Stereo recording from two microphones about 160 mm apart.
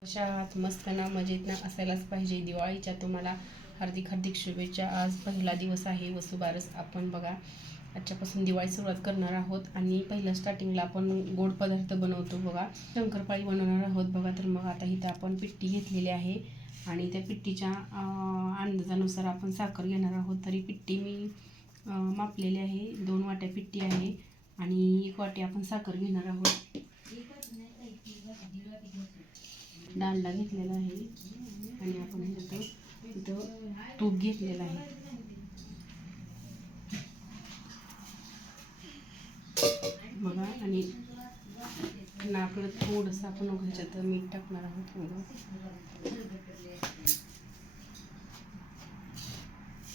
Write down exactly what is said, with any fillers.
कशा आहात? मस्त ना, मजेत ना, असायलाच पाहिजे. दिवाळीच्या तुम्हाला हार्दिक हार्दिक शुभेच्छा. आज पहिला दिवस आहे वसुबारस. आपण बघा आजच्यापासून दिवाळी सुरुवात करणार आहोत आणि पहिल्या स्टार्टिंगला आपण गोड पदार्थ बनवतो बघा, शंकरपाळी बनवणार आहोत बघा. तर मग आता इथे आपण पिट्टी घेतलेली आहे आणि त्या पिट्टीच्या अंदाजानुसार आपण साखर घेणार आहोत. तरी पिट्टी मी मापलेली आहे, दोन वाट्या पिट्टी आहे आणि एक वाटी आपण साखर घेणार आहोत. डालडा घेतलेला आहे आणि आपण ह्याच्यात इथं तूप घेतलेलं आहे. बघा आणि नाकडं थोडंसं आपण ह्याच्यात मीठ टाकणार आहोत. बघा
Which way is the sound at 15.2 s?
25° right (ahead or behind).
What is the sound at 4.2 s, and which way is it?
A woman's voice, 25° right (ahead or behind).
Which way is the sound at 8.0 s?
30° right (ahead or behind).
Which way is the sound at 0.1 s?
30° right (ahead or behind).